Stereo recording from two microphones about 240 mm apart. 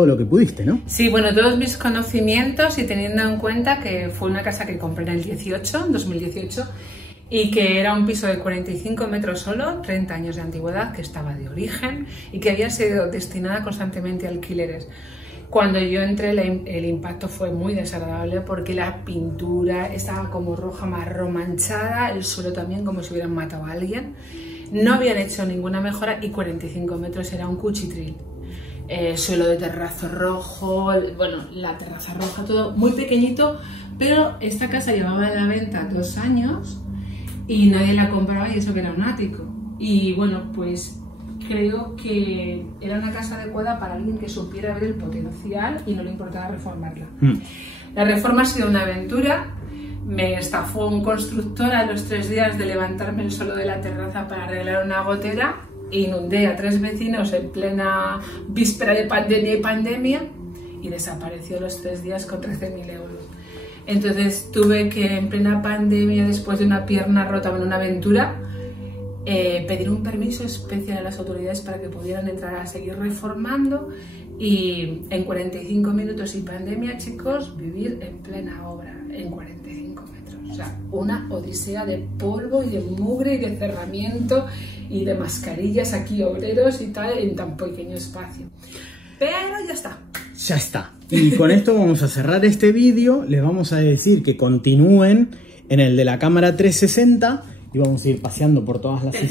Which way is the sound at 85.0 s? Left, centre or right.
Centre.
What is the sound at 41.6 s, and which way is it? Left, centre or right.
A woman's voice, left.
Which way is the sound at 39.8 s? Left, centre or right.
Left.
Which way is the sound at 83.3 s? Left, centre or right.
Centre.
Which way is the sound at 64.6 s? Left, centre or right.
Centre.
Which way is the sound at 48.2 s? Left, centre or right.
Centre.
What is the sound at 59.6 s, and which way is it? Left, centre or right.
Speech, centre.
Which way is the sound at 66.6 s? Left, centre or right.
Centre.